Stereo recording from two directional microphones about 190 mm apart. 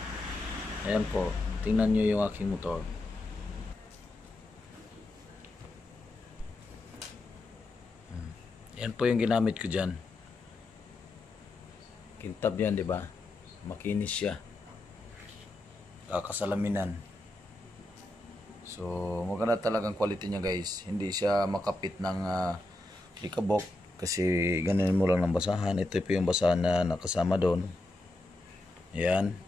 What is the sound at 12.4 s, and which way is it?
Speech, 10° left (ahead or behind).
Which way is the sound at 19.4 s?
15° right (ahead or behind).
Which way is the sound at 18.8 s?
10° left (ahead or behind).